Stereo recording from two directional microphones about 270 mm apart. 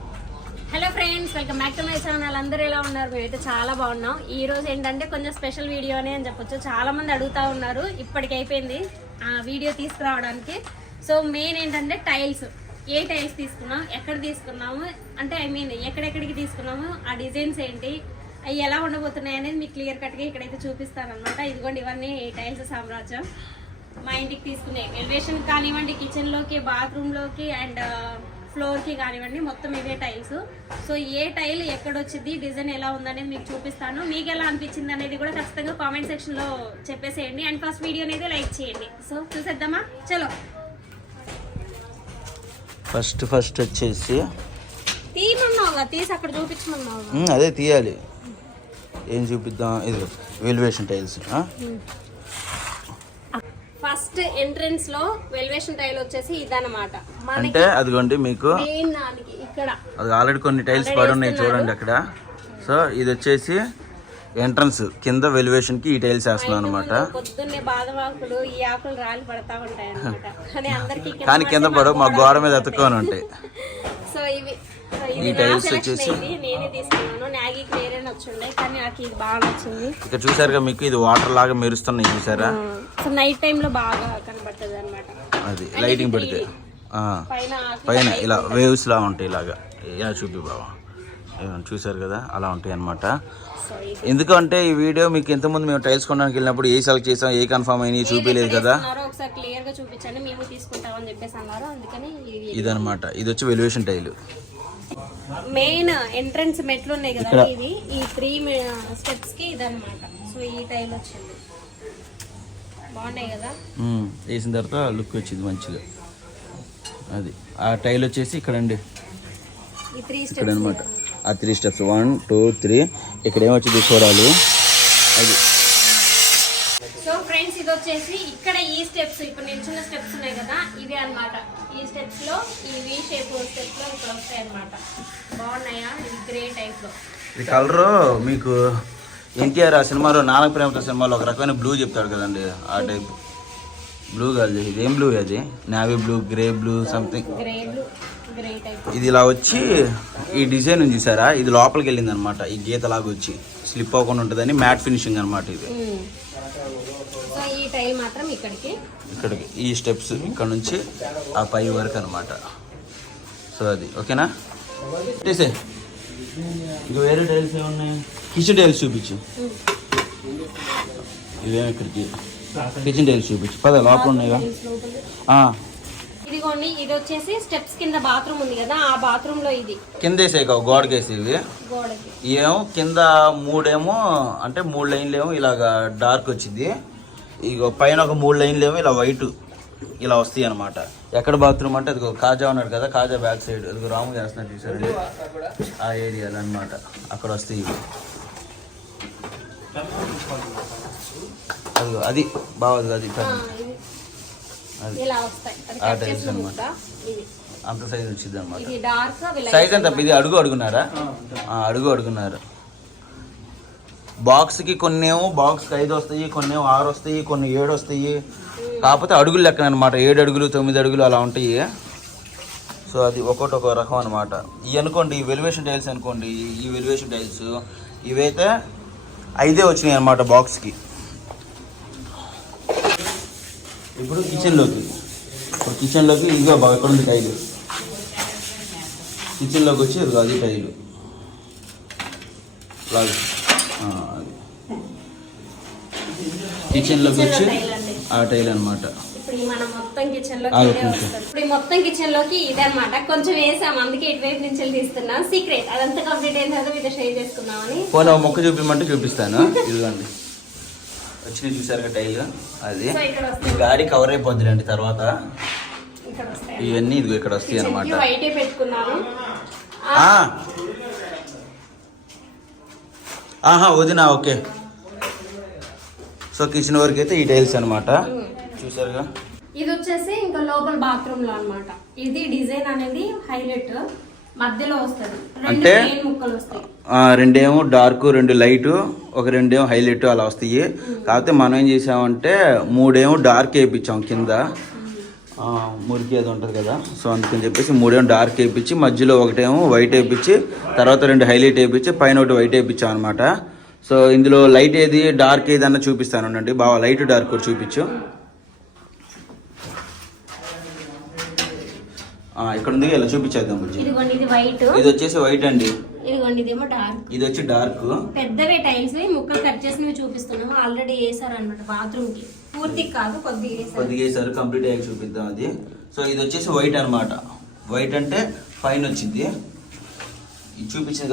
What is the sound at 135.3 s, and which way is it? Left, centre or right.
A man's voice, centre.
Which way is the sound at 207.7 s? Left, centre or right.
Centre.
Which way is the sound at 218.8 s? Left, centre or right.
Centre.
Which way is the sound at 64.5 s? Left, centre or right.
Centre.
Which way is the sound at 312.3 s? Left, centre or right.
Centre.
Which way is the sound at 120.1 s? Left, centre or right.
Centre.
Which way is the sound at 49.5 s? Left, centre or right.
Centre.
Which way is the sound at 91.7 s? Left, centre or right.
Centre.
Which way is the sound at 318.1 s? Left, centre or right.
Right.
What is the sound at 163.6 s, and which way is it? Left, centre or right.
A man's voice, centre.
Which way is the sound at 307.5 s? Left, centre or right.
Centre.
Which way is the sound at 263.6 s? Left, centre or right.
Centre.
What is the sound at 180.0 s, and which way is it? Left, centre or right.
Speech, centre.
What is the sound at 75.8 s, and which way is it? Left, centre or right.
A man's voice, centre.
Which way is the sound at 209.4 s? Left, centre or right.
Centre.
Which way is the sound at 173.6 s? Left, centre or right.
Right.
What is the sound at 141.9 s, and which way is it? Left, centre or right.
A man's voice, centre.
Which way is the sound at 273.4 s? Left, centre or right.
Right.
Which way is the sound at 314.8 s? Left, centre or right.
Centre.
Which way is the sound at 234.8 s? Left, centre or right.
Right.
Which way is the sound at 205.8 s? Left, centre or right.
Centre.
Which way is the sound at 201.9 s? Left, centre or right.
Centre.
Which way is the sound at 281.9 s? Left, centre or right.
Centre.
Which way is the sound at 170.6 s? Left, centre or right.
Centre.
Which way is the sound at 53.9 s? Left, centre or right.
Centre.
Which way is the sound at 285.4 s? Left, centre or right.
Centre.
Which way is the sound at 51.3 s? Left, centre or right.
Centre.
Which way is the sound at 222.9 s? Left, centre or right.
Centre.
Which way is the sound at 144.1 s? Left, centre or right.
Centre.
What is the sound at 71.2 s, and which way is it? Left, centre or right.
A man's voice, centre.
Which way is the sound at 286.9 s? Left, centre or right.
Centre.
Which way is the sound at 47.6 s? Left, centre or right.
Centre.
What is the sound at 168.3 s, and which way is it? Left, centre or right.
Speech, centre.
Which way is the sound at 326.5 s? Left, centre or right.
Centre.